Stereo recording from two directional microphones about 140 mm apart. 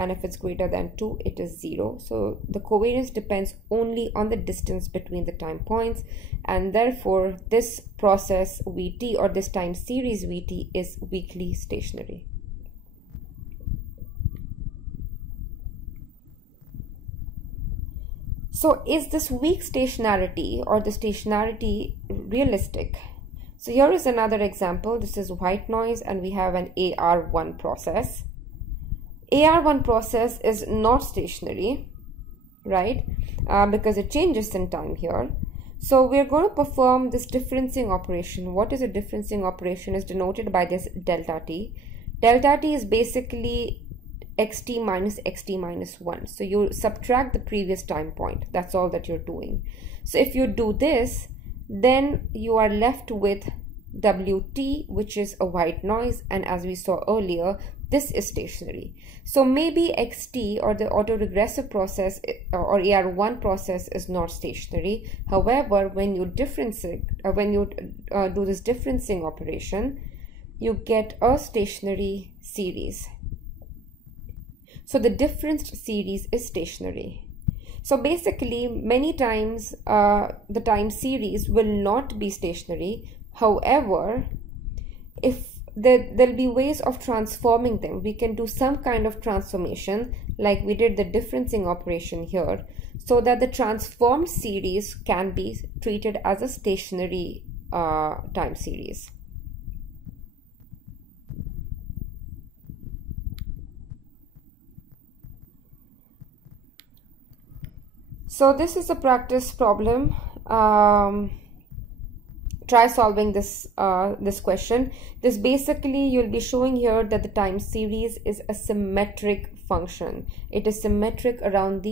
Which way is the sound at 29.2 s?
20° right (ahead or behind).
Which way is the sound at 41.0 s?
20° right (ahead or behind).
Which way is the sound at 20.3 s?
20° right (ahead or behind).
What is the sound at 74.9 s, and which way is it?
A woman's voice, 20° right (ahead or behind).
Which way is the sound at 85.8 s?
20° right (ahead or behind).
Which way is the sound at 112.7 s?
20° right (ahead or behind).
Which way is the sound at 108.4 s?
20° right (ahead or behind).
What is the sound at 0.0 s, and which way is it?
A woman's voice, 20° right (ahead or behind).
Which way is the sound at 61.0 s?
20° right (ahead or behind).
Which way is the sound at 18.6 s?
20° right (ahead or behind).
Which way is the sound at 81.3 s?
20° right (ahead or behind).